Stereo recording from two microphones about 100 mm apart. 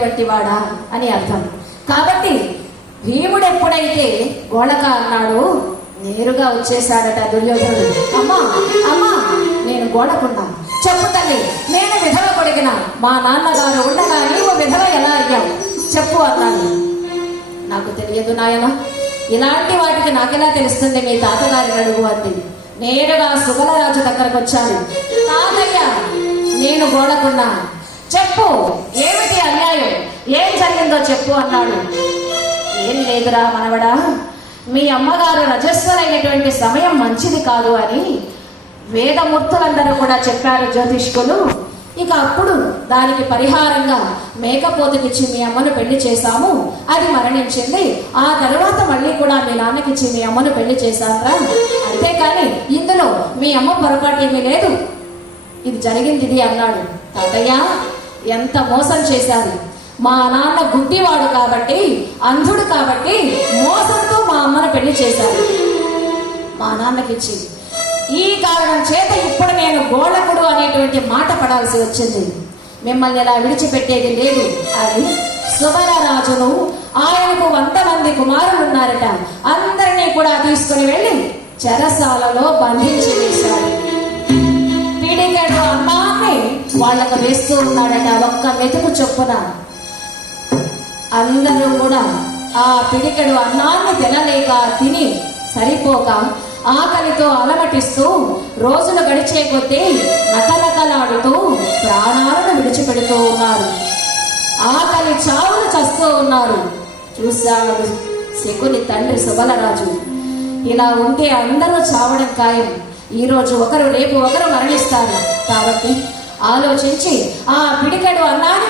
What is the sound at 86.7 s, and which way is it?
A woman's voice, 40° left (ahead or behind).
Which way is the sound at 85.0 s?
45° left (ahead or behind).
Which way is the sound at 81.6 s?
40° left (ahead or behind).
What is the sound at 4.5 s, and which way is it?
A woman's voice, 30° left (ahead or behind).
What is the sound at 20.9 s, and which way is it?
A woman's voice, 45° left (ahead or behind).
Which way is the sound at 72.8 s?
45° left (ahead or behind).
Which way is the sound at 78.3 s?
45° left (ahead or behind).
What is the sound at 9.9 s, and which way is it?
A woman's voice, 45° left (ahead or behind).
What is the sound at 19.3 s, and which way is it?
A woman's voice, 50° left (ahead or behind).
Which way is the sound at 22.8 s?
45° left (ahead or behind).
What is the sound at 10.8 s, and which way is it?
A woman's voice, 35° left (ahead or behind).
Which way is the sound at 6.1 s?
30° left (ahead or behind).